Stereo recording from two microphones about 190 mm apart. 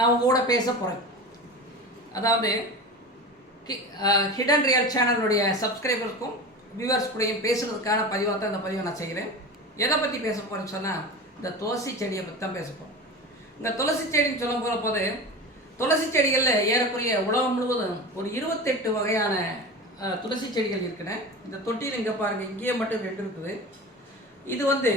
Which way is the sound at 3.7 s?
20° left (ahead or behind).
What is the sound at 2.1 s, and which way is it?
A man's voice, 20° left (ahead or behind).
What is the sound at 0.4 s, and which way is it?
Speech, 20° left (ahead or behind).